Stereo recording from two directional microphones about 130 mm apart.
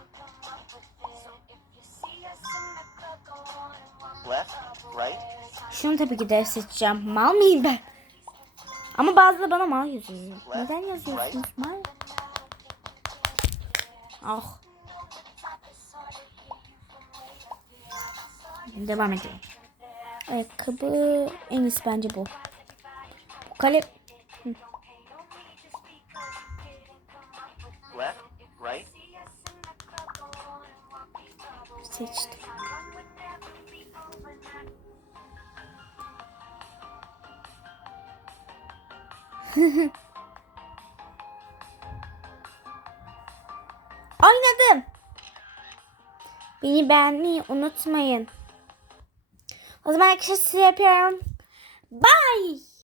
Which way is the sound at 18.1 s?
35° right (ahead or behind).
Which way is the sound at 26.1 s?
15° right (ahead or behind).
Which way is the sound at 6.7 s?
15° right (ahead or behind).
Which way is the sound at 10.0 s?
30° right (ahead or behind).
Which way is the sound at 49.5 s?
30° right (ahead or behind).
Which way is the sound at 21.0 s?
10° right (ahead or behind).